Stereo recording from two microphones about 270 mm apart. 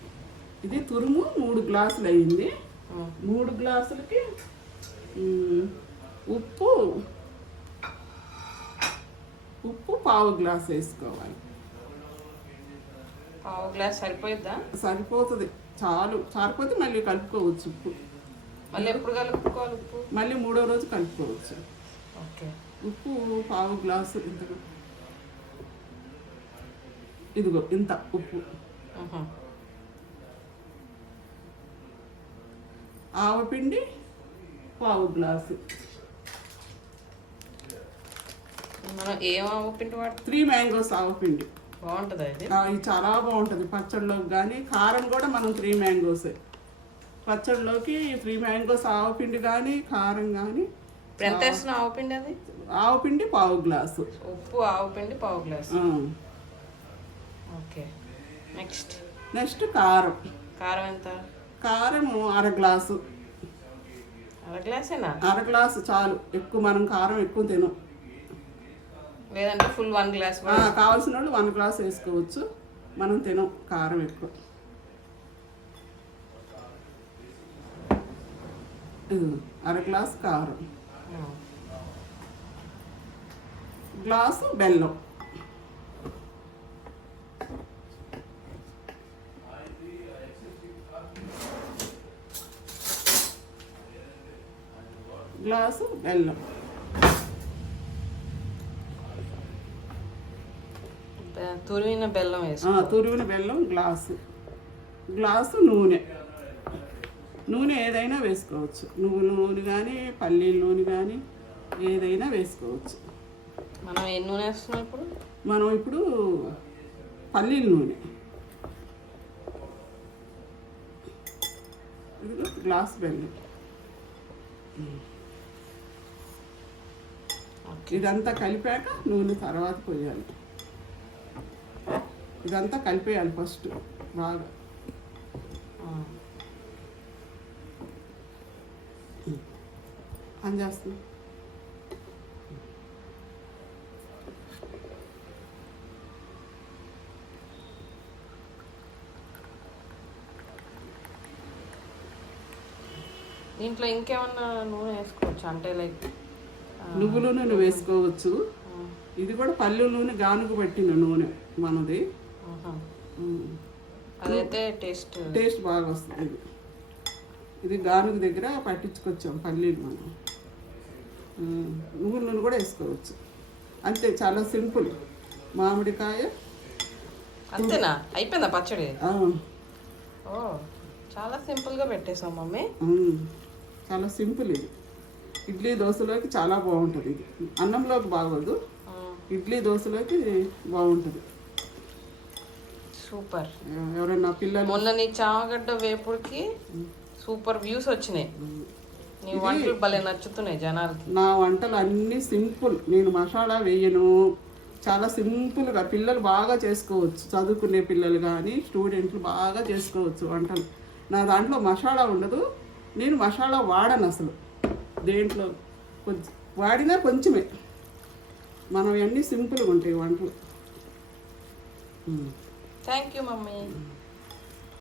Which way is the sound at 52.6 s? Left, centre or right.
Right.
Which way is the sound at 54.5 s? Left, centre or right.
Centre.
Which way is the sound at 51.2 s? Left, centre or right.
Centre.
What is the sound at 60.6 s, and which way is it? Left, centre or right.
A woman's voice, centre.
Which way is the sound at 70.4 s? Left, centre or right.
Right.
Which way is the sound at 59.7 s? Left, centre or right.
Right.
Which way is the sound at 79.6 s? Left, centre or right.
Right.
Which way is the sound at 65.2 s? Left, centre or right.
Right.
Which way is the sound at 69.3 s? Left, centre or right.
Centre.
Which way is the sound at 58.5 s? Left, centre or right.
Centre.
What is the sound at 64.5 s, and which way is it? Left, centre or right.
A woman's voice, centre.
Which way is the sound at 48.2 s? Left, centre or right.
Right.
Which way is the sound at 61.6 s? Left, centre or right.
Right.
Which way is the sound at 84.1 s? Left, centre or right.
Right.